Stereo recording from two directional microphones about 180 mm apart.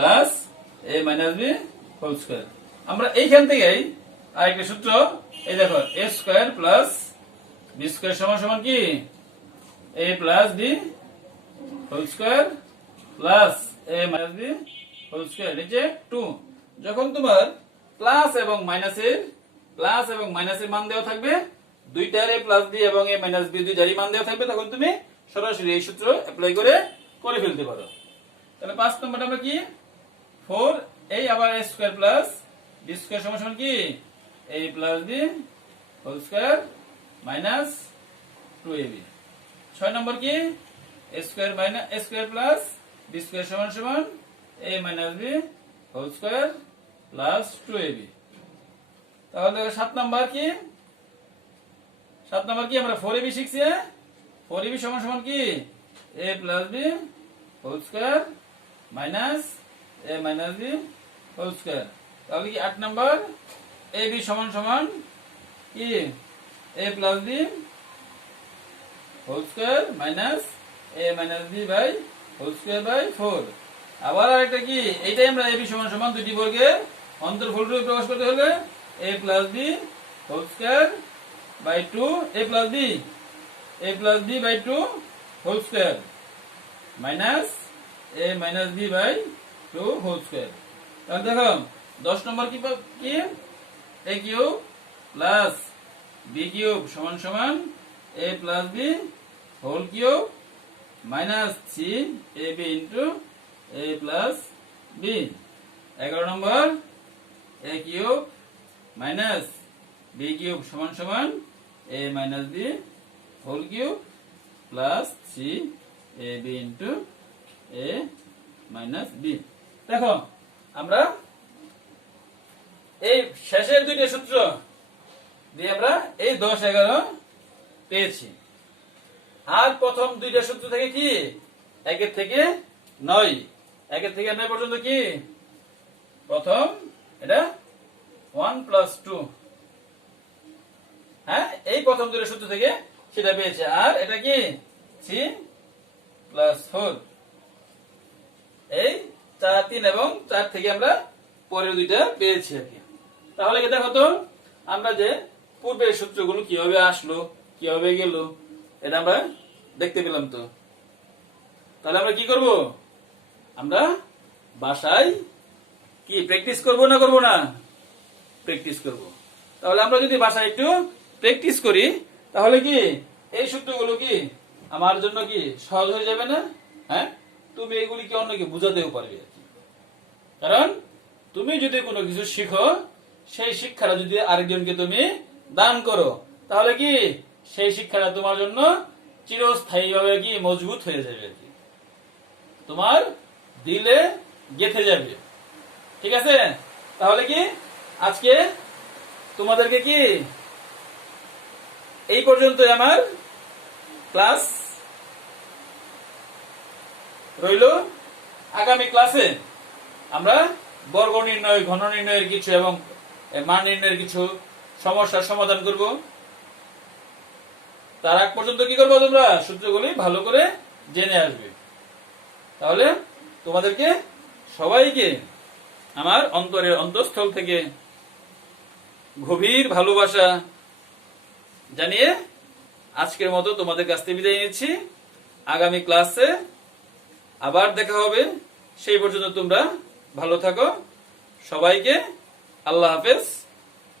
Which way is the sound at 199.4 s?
25° right (ahead or behind).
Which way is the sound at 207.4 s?
20° right (ahead or behind).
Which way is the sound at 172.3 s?
10° right (ahead or behind).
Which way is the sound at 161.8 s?
20° left (ahead or behind).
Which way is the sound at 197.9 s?
25° right (ahead or behind).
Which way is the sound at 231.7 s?
Centre (ahead or behind).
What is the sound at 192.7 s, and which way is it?
Speech, 25° right (ahead or behind).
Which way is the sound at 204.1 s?
15° right (ahead or behind).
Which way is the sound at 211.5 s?
20° right (ahead or behind).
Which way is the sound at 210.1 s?
25° right (ahead or behind).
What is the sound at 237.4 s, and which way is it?
Speech, centre (ahead or behind).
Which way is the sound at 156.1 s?
25° left (ahead or behind).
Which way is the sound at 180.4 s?
25° right (ahead or behind).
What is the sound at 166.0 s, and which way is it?
A man's voice, 15° left (ahead or behind).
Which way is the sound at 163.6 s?
30° left (ahead or behind).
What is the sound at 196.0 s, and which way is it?
Speech, 25° right (ahead or behind).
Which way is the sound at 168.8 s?
15° left (ahead or behind).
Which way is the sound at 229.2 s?
5° left (ahead or behind).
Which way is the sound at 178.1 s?
20° right (ahead or behind).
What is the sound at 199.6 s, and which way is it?
A man's voice, 20° right (ahead or behind).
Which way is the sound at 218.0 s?
25° right (ahead or behind).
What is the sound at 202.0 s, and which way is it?
A man's voice, 15° right (ahead or behind).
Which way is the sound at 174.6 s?
20° right (ahead or behind).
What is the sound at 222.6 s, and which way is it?
A man's voice, 25° right (ahead or behind).